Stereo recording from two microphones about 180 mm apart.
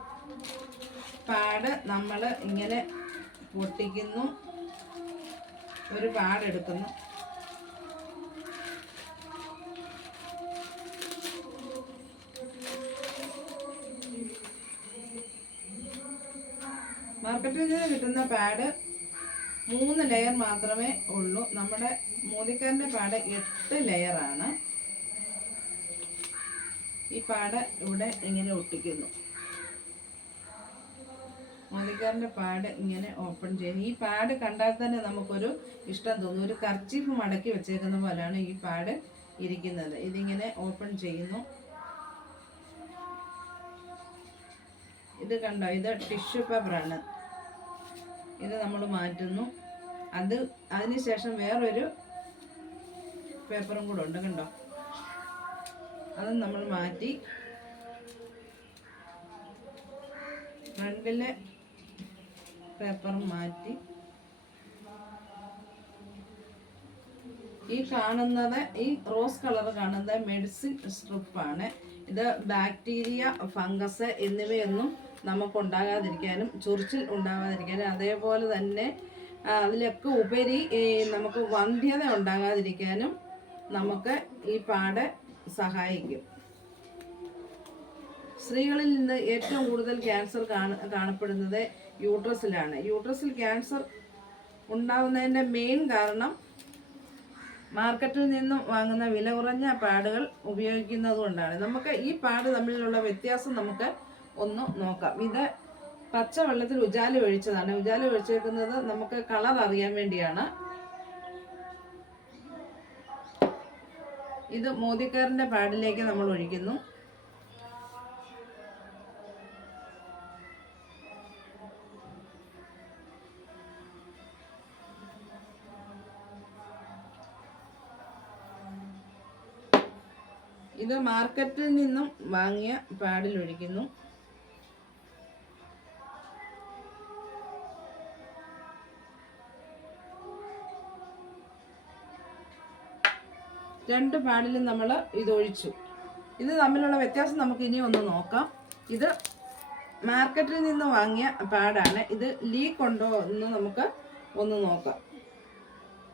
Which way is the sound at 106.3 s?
15° right (ahead or behind).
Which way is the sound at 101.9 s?
15° right (ahead or behind).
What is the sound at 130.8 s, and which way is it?
Speech, 25° right (ahead or behind).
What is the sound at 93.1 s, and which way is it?
Speech, 10° right (ahead or behind).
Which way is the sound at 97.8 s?
10° right (ahead or behind).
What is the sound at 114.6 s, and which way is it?
Speech, 20° right (ahead or behind).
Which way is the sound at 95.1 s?
10° right (ahead or behind).